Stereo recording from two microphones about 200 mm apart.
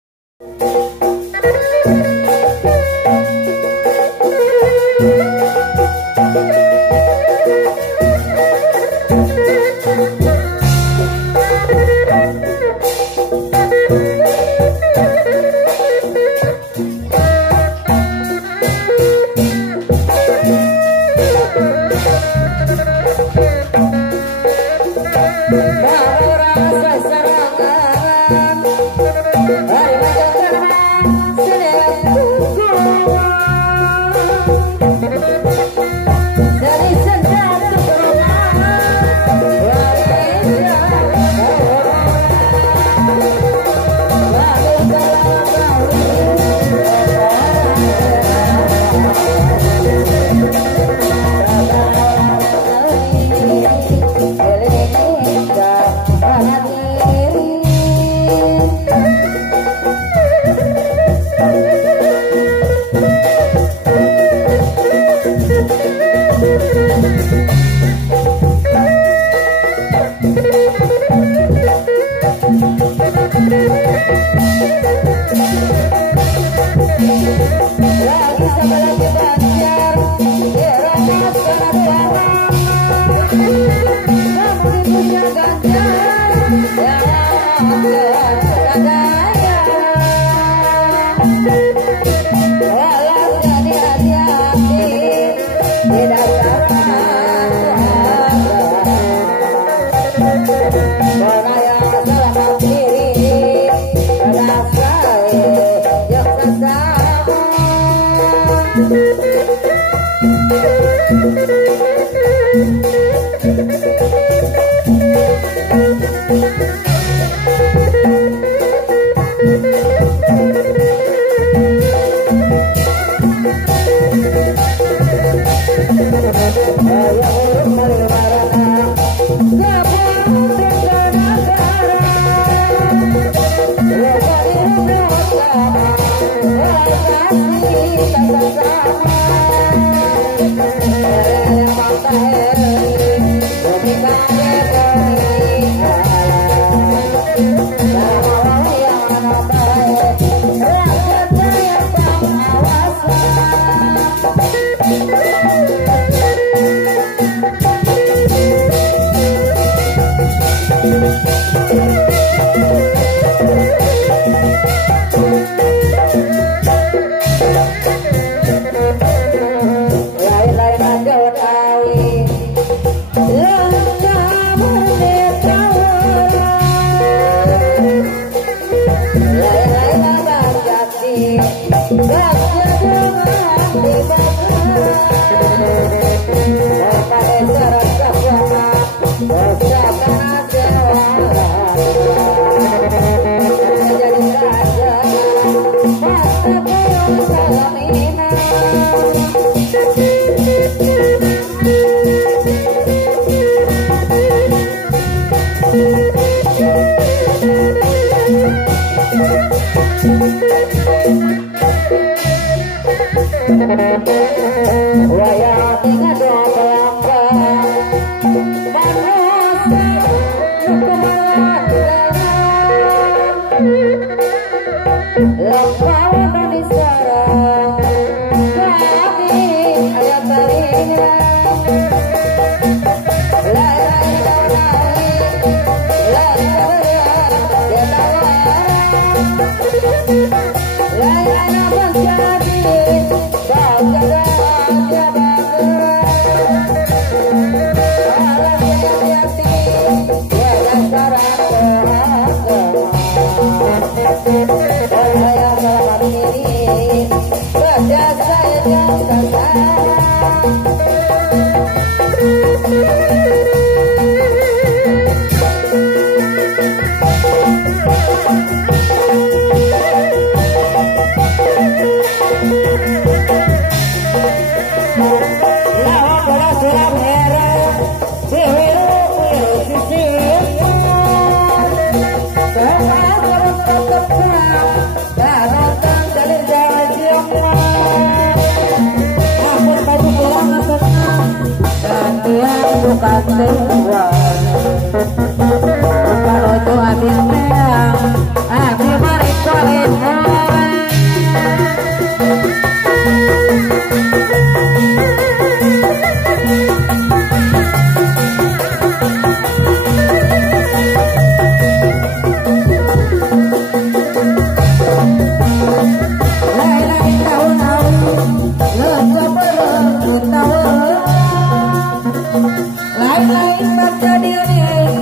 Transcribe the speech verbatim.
Lain-lain terjadi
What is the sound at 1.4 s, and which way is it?
Music, 45° left (ahead or behind).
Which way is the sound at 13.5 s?
55° left (ahead or behind).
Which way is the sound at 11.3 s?
50° left (ahead or behind).